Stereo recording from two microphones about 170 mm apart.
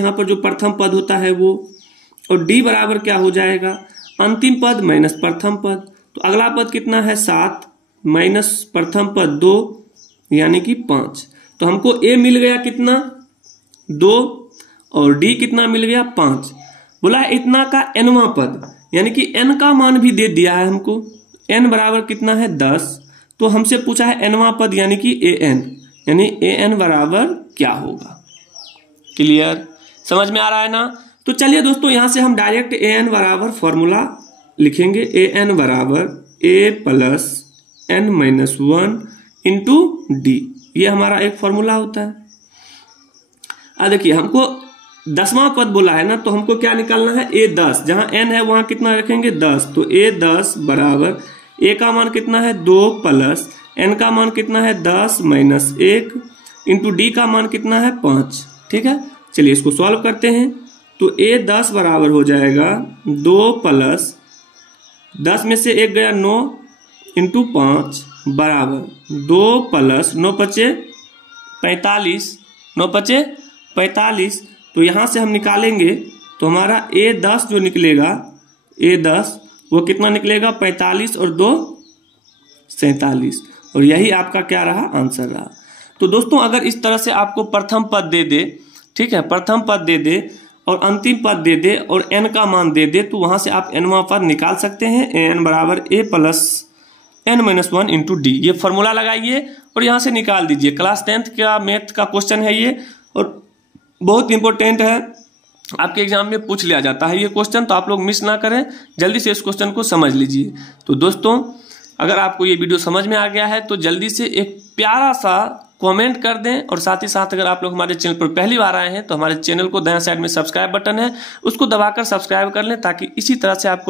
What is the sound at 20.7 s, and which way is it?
Speech, 65° right (ahead or behind).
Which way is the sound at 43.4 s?
55° right (ahead or behind).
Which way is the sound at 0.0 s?
65° right (ahead or behind).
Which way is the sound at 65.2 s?
60° right (ahead or behind).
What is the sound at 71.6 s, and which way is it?
Speech, 50° right (ahead or behind).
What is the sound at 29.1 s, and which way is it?
Speech, 35° right (ahead or behind).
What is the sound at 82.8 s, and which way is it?
A man's voice, 60° right (ahead or behind).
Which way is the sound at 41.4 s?
60° right (ahead or behind).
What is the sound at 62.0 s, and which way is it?
Speech, 60° right (ahead or behind).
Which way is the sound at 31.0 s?
55° right (ahead or behind).